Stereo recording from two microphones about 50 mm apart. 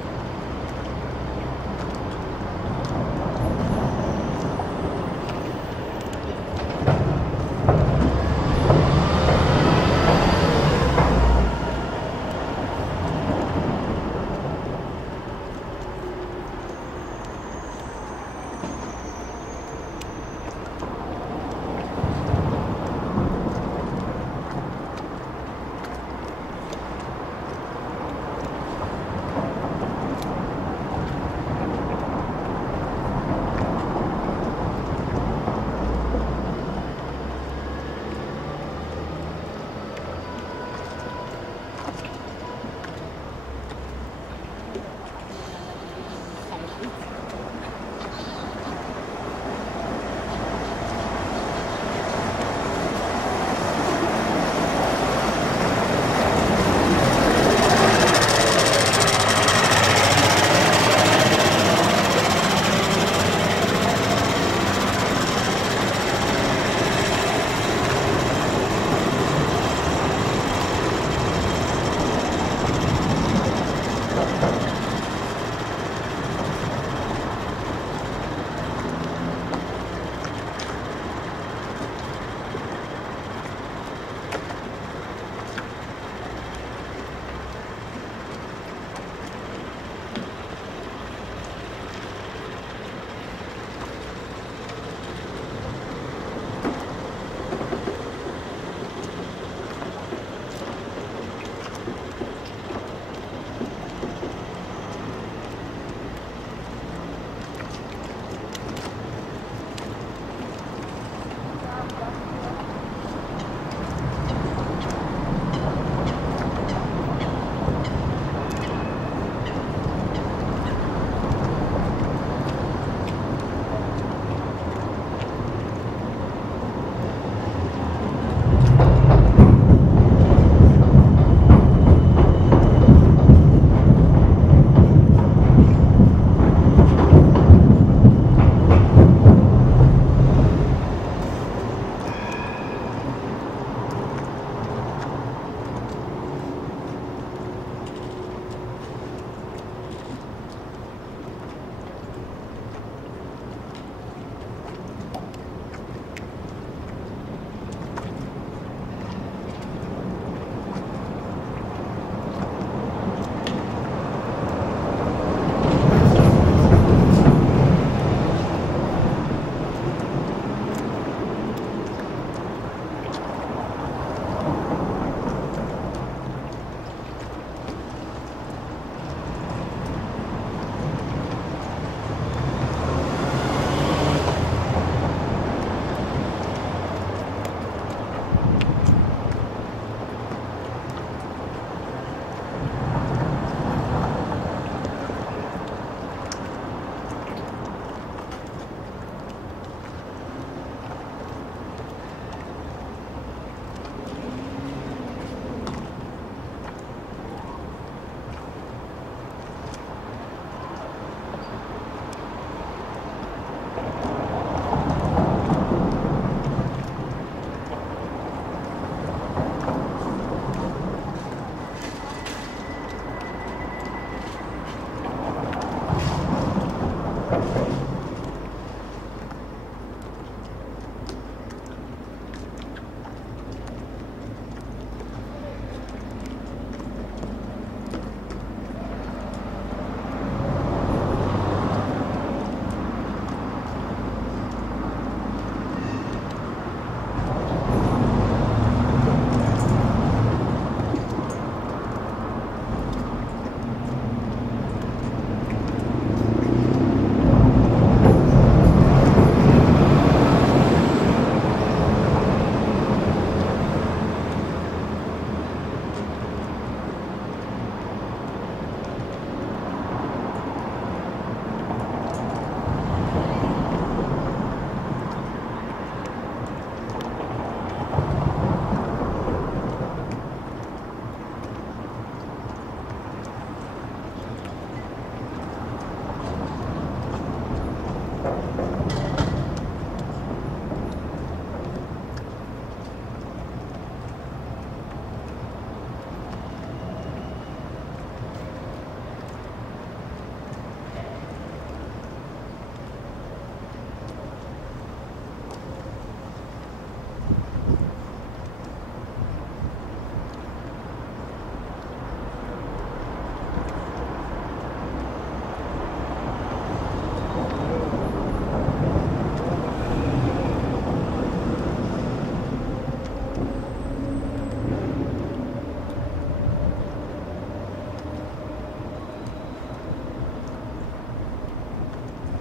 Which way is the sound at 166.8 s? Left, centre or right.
Centre.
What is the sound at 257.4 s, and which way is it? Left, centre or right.
Thunder, centre.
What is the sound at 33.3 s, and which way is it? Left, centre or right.
Vehicle, centre.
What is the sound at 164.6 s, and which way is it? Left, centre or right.
Vehicle, right.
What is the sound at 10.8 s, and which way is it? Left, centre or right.
Music, left.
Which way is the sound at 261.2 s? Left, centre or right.
Centre.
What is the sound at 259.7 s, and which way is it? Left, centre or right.
Vehicle, centre.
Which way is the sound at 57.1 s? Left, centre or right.
Centre.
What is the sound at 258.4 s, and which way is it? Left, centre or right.
Vehicle, left.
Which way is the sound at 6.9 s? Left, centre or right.
Right.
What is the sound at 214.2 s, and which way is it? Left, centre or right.
Thunder, right.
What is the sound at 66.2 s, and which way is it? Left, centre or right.
Vehicle, centre.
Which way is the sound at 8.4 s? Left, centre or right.
Right.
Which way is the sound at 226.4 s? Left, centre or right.
Centre.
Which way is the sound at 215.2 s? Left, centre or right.
Centre.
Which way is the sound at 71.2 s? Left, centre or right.
Centre.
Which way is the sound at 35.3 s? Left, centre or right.
Centre.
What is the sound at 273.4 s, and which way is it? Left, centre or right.
Vehicle, centre.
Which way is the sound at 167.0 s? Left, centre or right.
Left.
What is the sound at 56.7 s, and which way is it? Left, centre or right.
Vehicle, left.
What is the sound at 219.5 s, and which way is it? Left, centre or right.
Vehicle, centre.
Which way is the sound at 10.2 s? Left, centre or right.
Centre.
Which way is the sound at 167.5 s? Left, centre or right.
Left.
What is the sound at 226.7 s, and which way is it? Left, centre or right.
Thunder, left.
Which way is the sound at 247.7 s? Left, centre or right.
Centre.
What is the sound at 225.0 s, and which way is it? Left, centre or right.
Vehicle, right.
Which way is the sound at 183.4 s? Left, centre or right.
Centre.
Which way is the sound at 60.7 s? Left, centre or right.
Centre.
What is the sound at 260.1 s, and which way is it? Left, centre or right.
Vehicle, right.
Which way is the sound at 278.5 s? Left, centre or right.
Centre.